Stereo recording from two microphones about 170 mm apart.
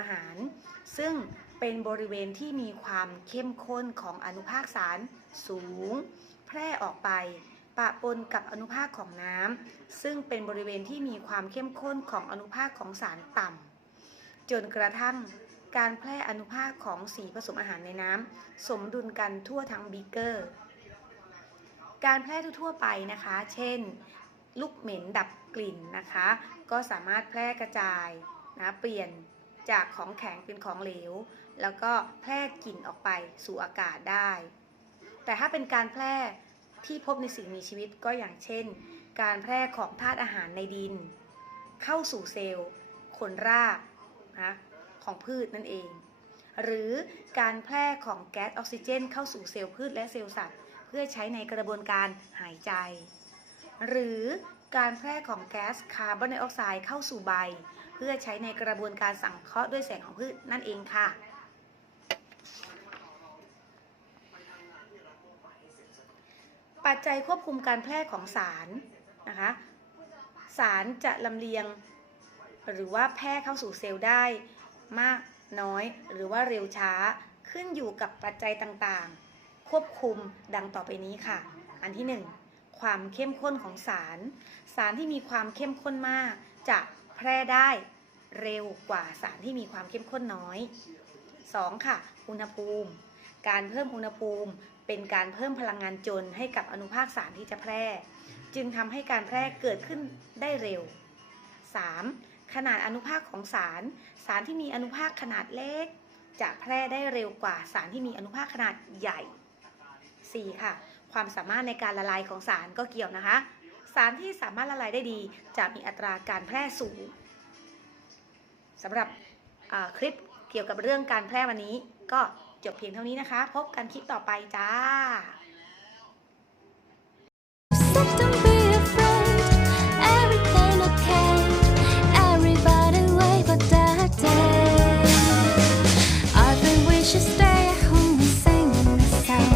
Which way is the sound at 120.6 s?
15° left (ahead or behind).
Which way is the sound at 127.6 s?
Centre (ahead or behind).